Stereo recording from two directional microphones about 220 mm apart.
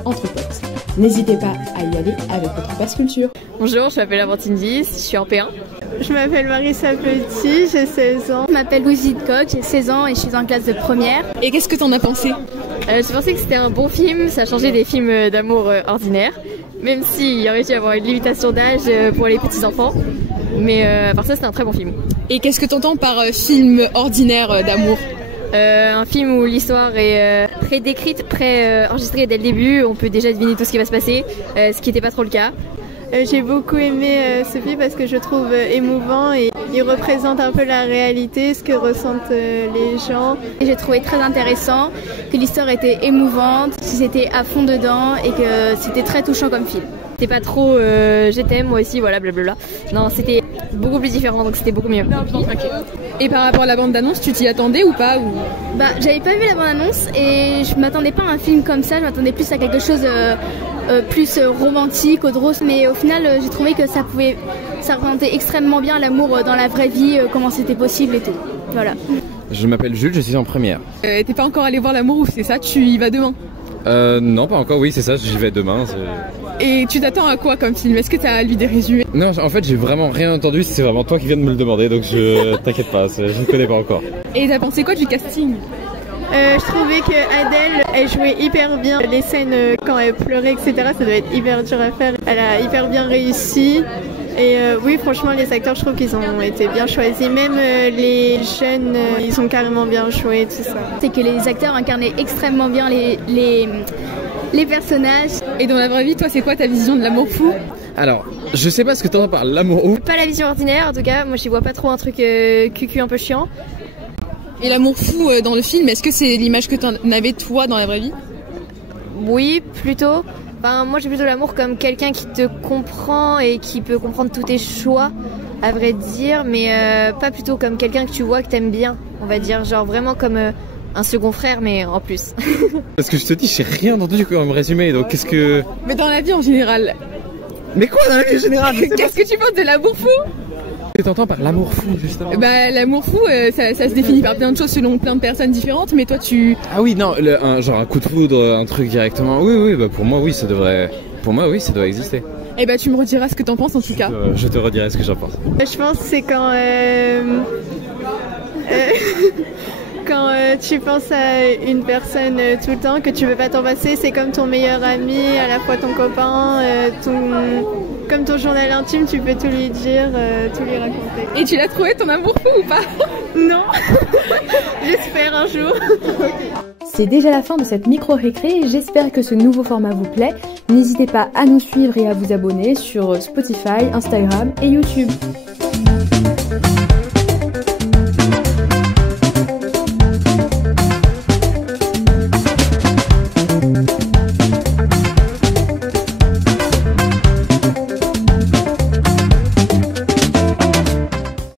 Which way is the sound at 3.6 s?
50° right (ahead or behind).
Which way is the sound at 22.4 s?
40° right (ahead or behind).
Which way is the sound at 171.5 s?
45° right (ahead or behind).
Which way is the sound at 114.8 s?
45° right (ahead or behind).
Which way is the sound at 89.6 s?
55° right (ahead or behind).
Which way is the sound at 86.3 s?
55° right (ahead or behind).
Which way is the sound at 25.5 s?
50° right (ahead or behind).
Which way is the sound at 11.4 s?
40° right (ahead or behind).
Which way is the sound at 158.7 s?
55° right (ahead or behind).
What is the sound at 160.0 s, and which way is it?
Speech, 55° right (ahead or behind).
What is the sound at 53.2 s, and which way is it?
A woman's voice, 45° right (ahead or behind).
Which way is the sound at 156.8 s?
55° right (ahead or behind).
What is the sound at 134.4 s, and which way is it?
Speech, 50° right (ahead or behind).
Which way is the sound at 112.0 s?
55° right (ahead or behind).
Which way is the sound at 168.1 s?
55° right (ahead or behind).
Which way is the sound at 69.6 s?
55° right (ahead or behind).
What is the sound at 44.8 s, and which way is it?
A woman's voice, 55° right (ahead or behind).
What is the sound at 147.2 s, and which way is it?
Speech, 55° right (ahead or behind).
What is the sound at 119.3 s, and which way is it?
A woman's voice, 50° right (ahead or behind).